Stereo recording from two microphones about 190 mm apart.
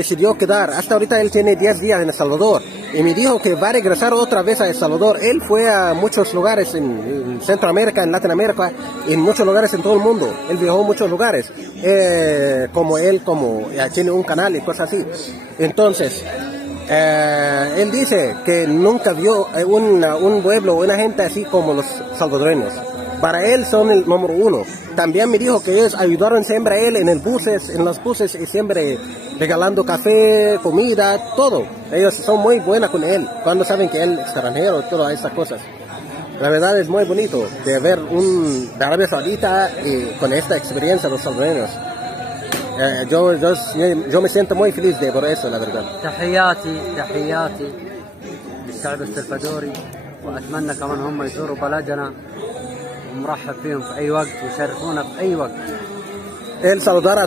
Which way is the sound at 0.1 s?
20° right (ahead or behind).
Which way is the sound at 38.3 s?
15° right (ahead or behind).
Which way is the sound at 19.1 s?
15° right (ahead or behind).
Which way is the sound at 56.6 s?
15° right (ahead or behind).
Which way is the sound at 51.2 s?
10° right (ahead or behind).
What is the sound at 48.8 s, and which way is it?
A man's voice, 5° right (ahead or behind).